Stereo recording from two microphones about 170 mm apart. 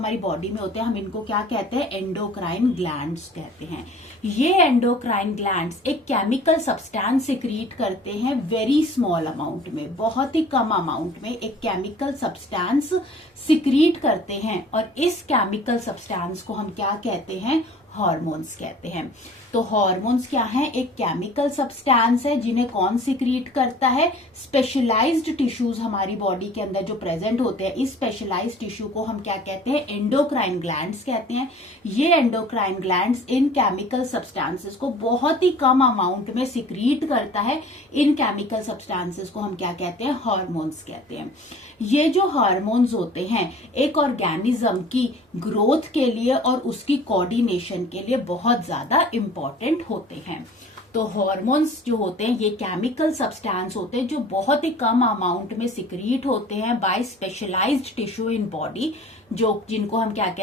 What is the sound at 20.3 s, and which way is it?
A woman's voice, 45° left (ahead or behind).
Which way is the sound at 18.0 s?
45° left (ahead or behind).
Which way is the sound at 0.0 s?
40° left (ahead or behind).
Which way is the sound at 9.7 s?
35° left (ahead or behind).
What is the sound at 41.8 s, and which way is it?
A woman's voice, 40° left (ahead or behind).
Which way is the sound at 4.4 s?
40° left (ahead or behind).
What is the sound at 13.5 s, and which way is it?
A woman's voice, 40° left (ahead or behind).